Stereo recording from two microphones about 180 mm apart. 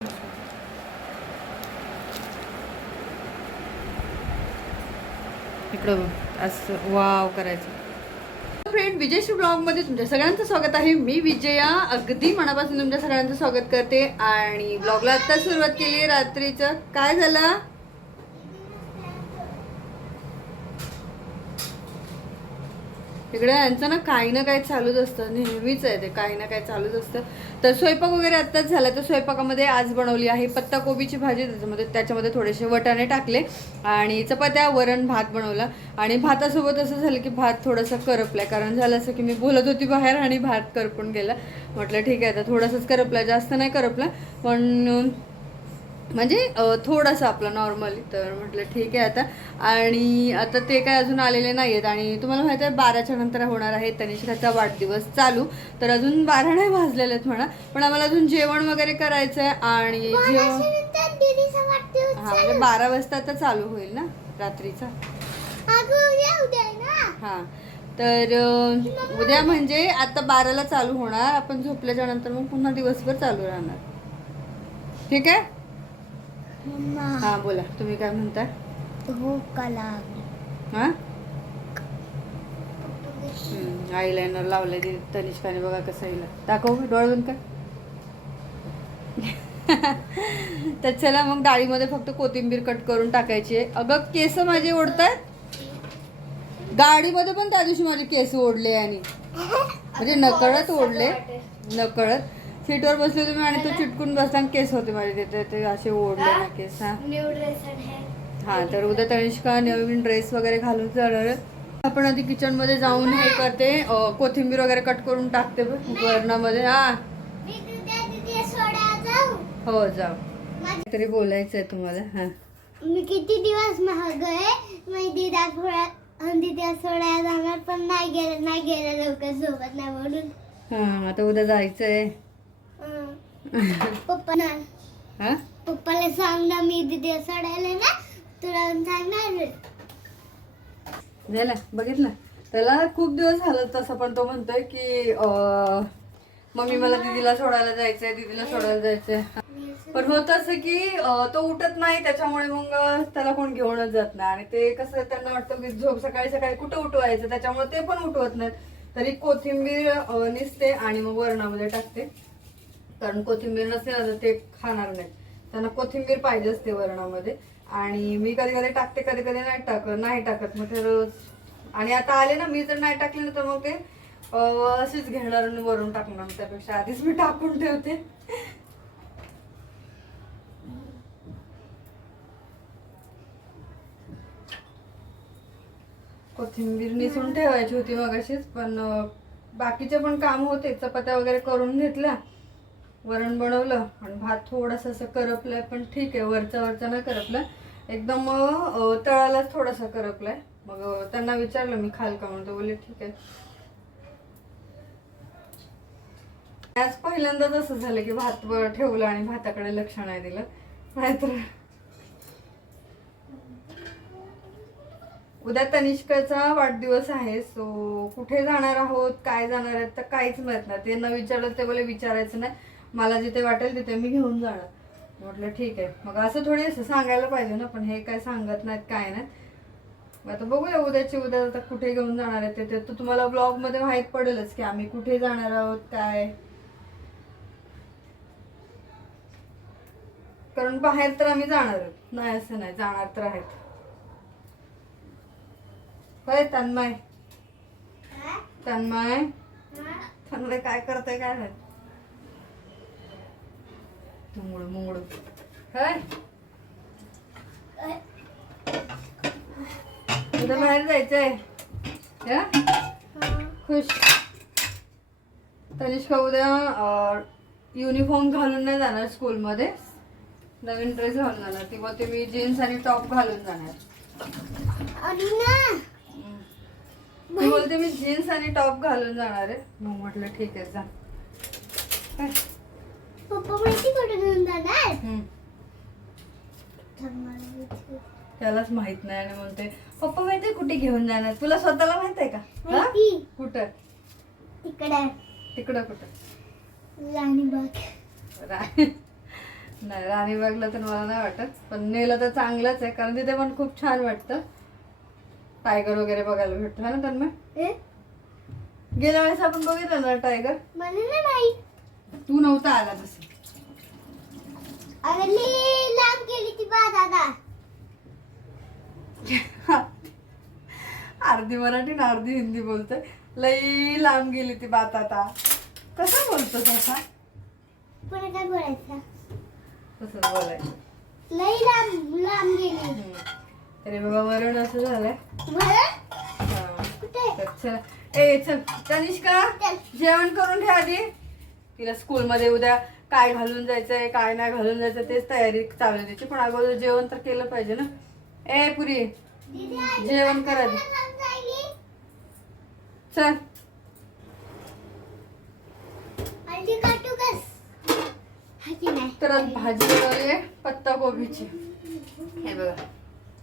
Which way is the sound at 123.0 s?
5° right (ahead or behind).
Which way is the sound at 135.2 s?
50° left (ahead or behind).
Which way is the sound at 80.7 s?
5° right (ahead or behind).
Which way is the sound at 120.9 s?
45° left (ahead or behind).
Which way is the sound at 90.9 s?
10° left (ahead or behind).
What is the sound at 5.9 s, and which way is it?
A woman's voice, centre (ahead or behind).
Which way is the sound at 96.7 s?
20° left (ahead or behind).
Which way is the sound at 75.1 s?
50° left (ahead or behind).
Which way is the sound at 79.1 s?
15° left (ahead or behind).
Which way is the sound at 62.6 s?
Centre (ahead or behind).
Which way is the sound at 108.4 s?
10° left (ahead or behind).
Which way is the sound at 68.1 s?
5° left (ahead or behind).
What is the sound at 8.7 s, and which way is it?
A woman's voice, 5° left (ahead or behind).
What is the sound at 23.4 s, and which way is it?
A woman's voice, 5° left (ahead or behind).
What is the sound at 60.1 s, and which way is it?
Child singing, 55° right (ahead or behind).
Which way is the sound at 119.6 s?
Centre (ahead or behind).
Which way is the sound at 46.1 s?
Centre (ahead or behind).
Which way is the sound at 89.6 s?
Centre (ahead or behind).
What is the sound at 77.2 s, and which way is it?
Speech, 10° right (ahead or behind).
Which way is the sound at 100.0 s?
20° left (ahead or behind).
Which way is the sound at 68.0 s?
5° left (ahead or behind).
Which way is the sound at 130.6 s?
45° left (ahead or behind).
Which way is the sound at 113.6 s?
10° left (ahead or behind).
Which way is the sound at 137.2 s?
15° right (ahead or behind).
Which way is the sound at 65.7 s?
50° right (ahead or behind).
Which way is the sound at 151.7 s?
10° left (ahead or behind).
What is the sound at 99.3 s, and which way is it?
A woman's voice, 5° right (ahead or behind).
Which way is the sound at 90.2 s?
10° left (ahead or behind).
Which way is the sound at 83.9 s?
5° right (ahead or behind).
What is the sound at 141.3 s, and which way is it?
Speech, 15° left (ahead or behind).